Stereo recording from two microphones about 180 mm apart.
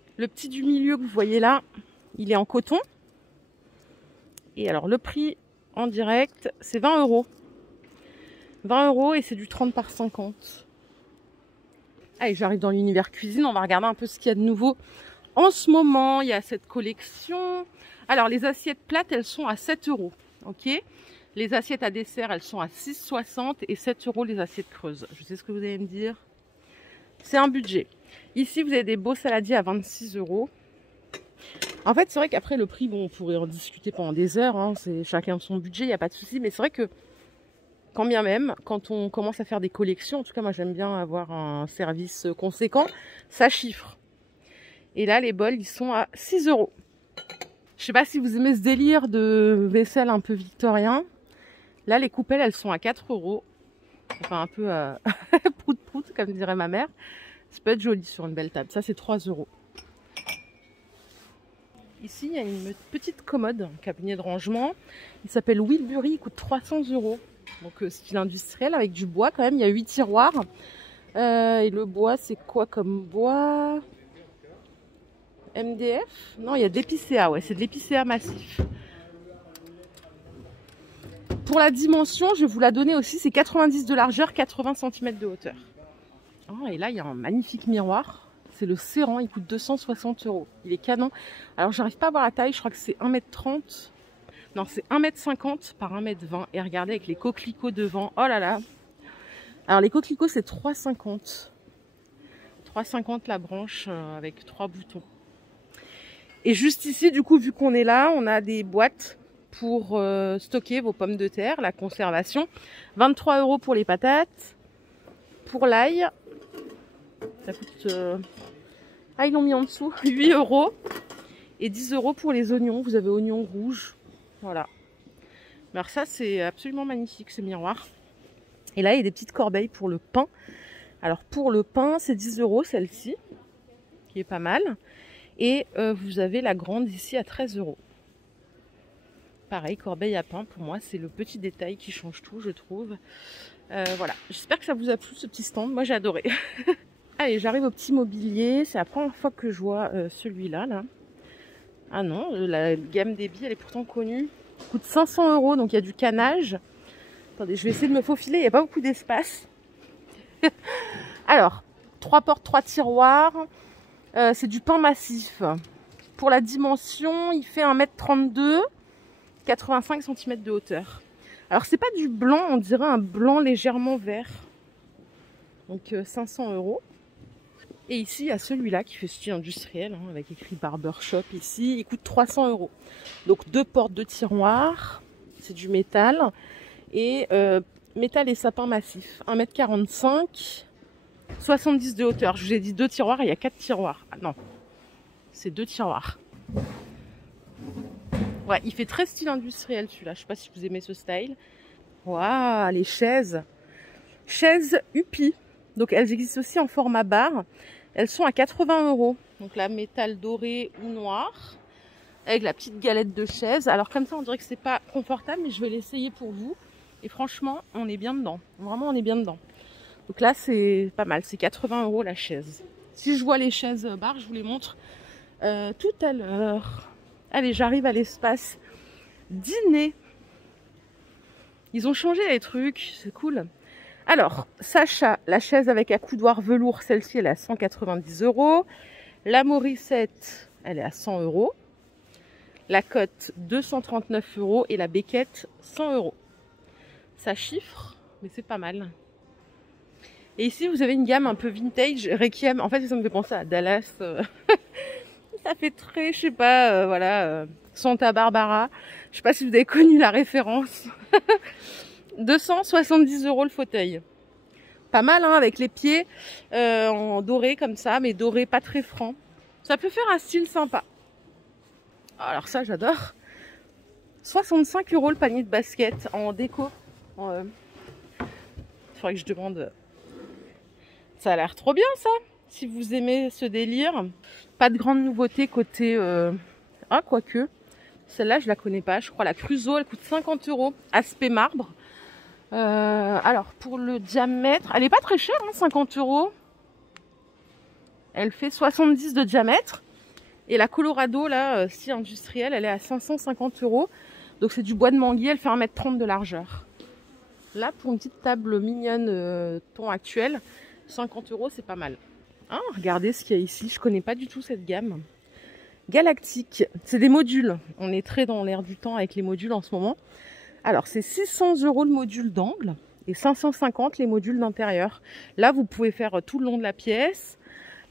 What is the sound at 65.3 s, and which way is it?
Speech, 20° right (ahead or behind).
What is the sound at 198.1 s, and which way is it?
Speech, centre (ahead or behind).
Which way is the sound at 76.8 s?
10° right (ahead or behind).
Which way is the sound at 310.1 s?
Centre (ahead or behind).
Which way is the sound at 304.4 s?
20° right (ahead or behind).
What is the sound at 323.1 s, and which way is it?
Speech, 10° right (ahead or behind).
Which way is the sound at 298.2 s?
10° left (ahead or behind).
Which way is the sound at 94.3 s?
5° right (ahead or behind).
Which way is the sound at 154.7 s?
10° right (ahead or behind).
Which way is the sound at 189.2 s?
30° right (ahead or behind).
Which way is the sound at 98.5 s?
25° right (ahead or behind).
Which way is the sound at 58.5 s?
30° right (ahead or behind).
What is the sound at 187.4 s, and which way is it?
Speech, 40° right (ahead or behind).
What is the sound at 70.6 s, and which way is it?
Speech, 20° right (ahead or behind).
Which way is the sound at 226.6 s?
15° left (ahead or behind).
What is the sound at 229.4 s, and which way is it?
Speech, 5° right (ahead or behind).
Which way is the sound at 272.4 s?
15° right (ahead or behind).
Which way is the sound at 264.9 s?
20° right (ahead or behind).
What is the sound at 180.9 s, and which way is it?
Speech, 30° right (ahead or behind).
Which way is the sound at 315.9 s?
15° right (ahead or behind).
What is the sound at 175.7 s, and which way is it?
Speech, 20° right (ahead or behind).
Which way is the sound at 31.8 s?
20° right (ahead or behind).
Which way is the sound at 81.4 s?
20° right (ahead or behind).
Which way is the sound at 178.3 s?
15° right (ahead or behind).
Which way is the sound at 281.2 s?
Centre (ahead or behind).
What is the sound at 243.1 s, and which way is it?
Speech, 10° right (ahead or behind).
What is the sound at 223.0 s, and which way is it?
Speech, 20° right (ahead or behind).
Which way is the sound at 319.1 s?
Centre (ahead or behind).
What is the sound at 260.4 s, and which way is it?
Speech, 5° left (ahead or behind).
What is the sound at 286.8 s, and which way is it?
A woman's voice, 15° right (ahead or behind).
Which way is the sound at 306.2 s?
5° left (ahead or behind).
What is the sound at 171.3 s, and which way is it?
Speech, 15° right (ahead or behind).